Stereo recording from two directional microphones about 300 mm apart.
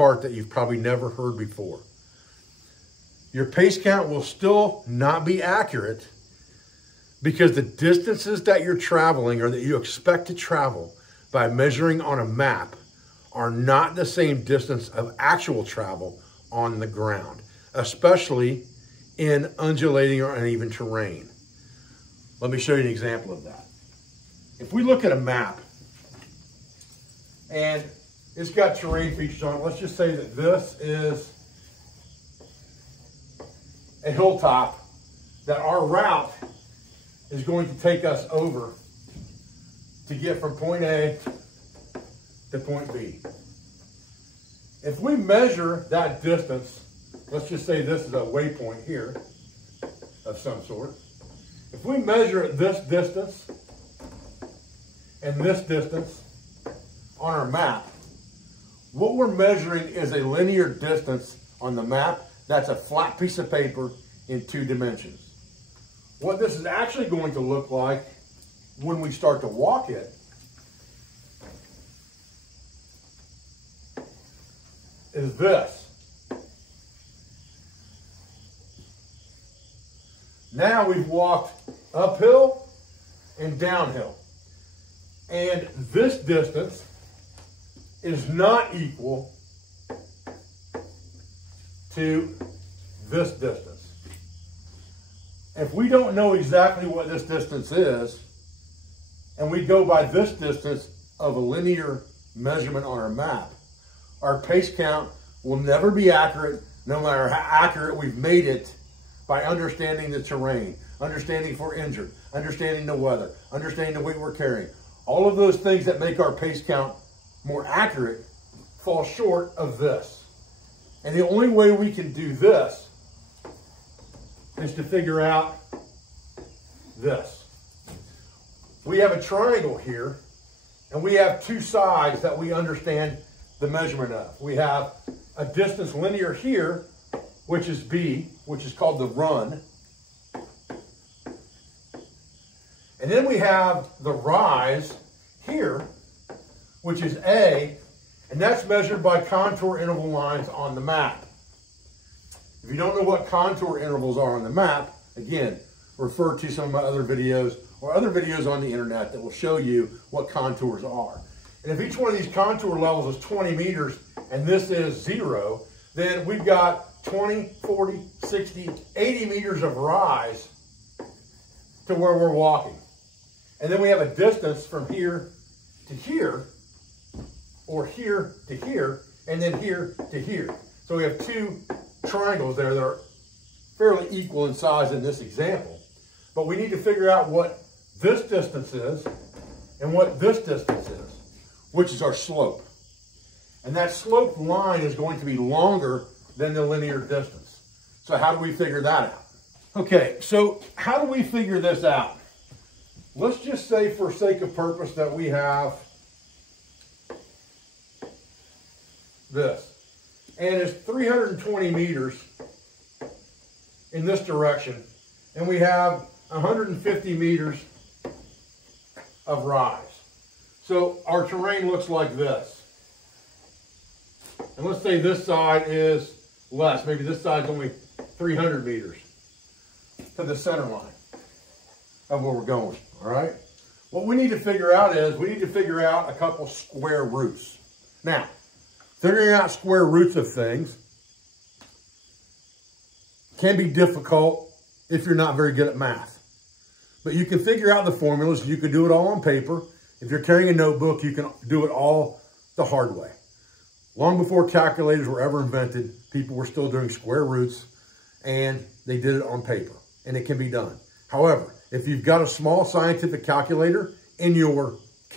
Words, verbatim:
part that you've probably never heard before. Your pace count will still not be accurate because the distances that you're traveling or that you expect to travel by measuring on a map are not the same distance of actual travel on the ground, especially in undulating or uneven terrain. Let me show you an example of that. If we look at a map and it's got terrain features on it, let's just say that this is a hilltop that our route is going to take us over to get from point A to point B. If we measure that distance, let's just say this is a waypoint here of some sort. If we measure this distance and this distance on our map, what we're measuring is a linear distance on the map. That's a flat piece of paper in two dimensions. What this is actually going to look like when we start to walk it is this. Now we've walked uphill and downhill. And this distance is not equal to this distance. If we don't know exactly what this distance is, and we go by this distance of a linear measurement on our map, our pace count will never be accurate, no matter how accurate we've made it by understanding the terrain, understanding if we're injured, understanding the weather, understanding the weight we're carrying. All of those things that make our pace count more accurate fall short of this. And the only way we can do this is to figure out this. We have a triangle here, and we have two sides that we understand the measurement of. We have a distance linear here, which is B, which is called the run. And then we have the rise here, which is A, and that's measured by contour interval lines on the map. If you don't know what contour intervals are on the map, again, refer to some of my other videos or other videos on the internet that will show you what contours are. And if each one of these contour levels is twenty meters and this is zero, then we've got twenty, forty, sixty, eighty meters of rise to where we're walking. And then we have a distance from here to here, or here to here, and then here to here. So we have two triangles there that are fairly equal in size in this example. But we need to figure out what this distance is and what this distance is, which is our slope. And that slope line is going to be longer than the linear distance. So how do we figure that out? Okay, so how do we figure this out? Let's just say, for sake of purpose, that we have this. And it's three hundred twenty meters in this direction. And we have one hundred fifty meters of rise. So our terrain looks like this. And let's say this side is less. Maybe this side's only three hundred meters to the center line of where we're going, all right? What we need to figure out is we need to figure out a couple square roots. Now, figuring out square roots of things can be difficult if you're not very good at math. But you can figure out the formulas. You can do it all on paper. If you're carrying a notebook, you can do it all the hard way. Long before calculators were ever invented, people were still doing square roots, and they did it on paper, and it can be done. However, if you've got a small scientific calculator in your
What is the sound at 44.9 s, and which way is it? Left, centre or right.
Speech, centre.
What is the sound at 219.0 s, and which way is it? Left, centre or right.
Cricket, centre.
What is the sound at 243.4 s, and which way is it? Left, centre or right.
Speech, centre.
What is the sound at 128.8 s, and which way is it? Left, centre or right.
Speech, centre.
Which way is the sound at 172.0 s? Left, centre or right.
Centre.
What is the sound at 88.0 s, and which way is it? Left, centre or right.
Speech, centre.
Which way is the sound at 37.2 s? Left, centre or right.
Centre.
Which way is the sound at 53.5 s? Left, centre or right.
Centre.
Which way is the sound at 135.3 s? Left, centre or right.
Centre.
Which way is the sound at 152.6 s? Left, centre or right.
Centre.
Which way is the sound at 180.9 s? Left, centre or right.
Centre.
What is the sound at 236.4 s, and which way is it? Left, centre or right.
Speech, centre.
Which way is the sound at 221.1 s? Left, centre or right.
Centre.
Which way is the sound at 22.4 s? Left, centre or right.
Centre.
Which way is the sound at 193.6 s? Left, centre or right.
Centre.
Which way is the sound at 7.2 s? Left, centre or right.
Centre.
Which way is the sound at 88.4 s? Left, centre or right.
Centre.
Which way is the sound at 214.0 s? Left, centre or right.
Centre.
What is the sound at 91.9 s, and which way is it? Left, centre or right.
A man's voice, centre.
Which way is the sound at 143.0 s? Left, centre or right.
Centre.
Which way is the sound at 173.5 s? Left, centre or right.
Centre.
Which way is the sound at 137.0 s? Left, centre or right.
Centre.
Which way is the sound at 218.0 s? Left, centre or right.
Centre.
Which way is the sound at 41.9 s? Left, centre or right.
Centre.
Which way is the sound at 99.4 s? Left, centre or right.
Centre.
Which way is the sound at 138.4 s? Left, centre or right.
Centre.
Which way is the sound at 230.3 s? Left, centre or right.
Centre.